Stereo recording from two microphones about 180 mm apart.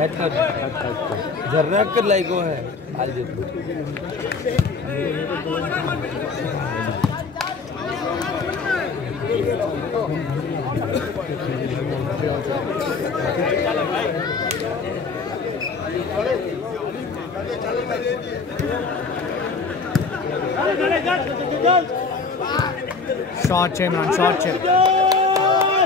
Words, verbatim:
झरना कर लाइको है शॉट चाहिए शॉट चाहिए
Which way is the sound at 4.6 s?
10° left (ahead or behind).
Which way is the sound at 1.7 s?
40° right (ahead or behind).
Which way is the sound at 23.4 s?
15° left (ahead or behind).